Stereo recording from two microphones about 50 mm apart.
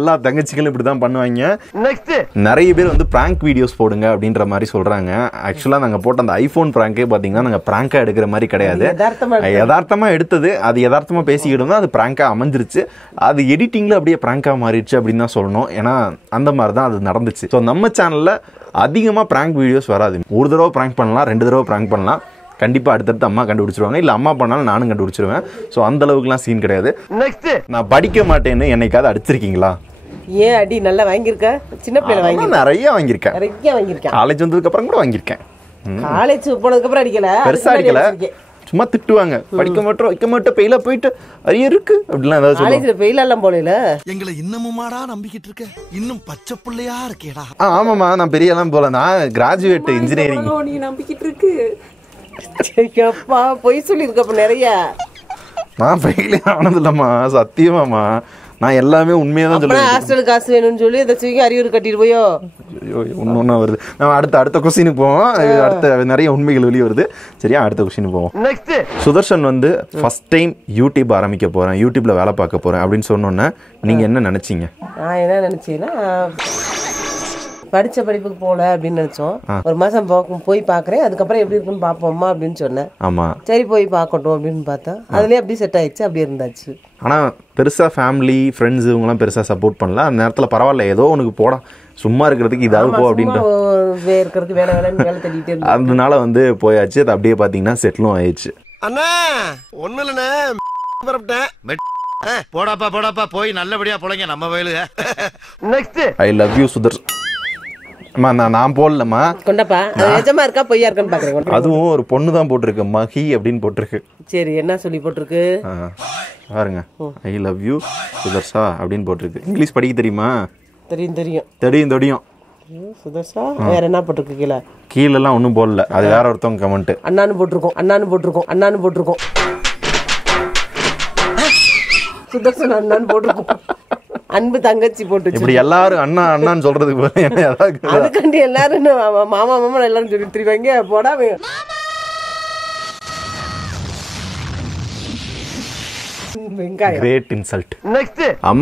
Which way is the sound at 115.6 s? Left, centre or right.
Centre.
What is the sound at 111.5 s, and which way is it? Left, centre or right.
Speech, centre.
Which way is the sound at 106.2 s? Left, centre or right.
Centre.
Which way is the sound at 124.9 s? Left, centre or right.
Centre.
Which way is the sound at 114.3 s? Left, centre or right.
Right.